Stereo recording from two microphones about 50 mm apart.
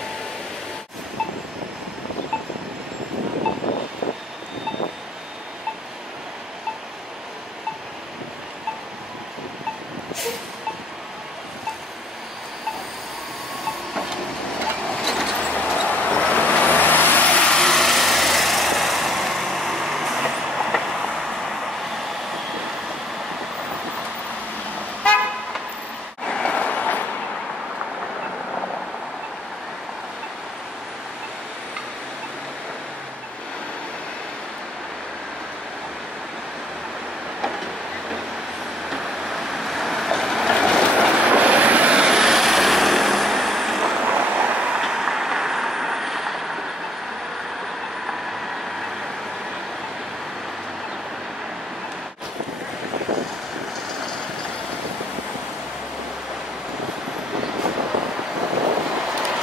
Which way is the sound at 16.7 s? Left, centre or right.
Left.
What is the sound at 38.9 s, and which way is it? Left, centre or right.
Vehicle, centre.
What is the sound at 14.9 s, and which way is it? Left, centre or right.
Vehicle, centre.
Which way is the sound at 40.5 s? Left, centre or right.
Centre.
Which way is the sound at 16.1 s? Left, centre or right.
Left.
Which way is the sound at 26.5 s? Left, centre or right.
Left.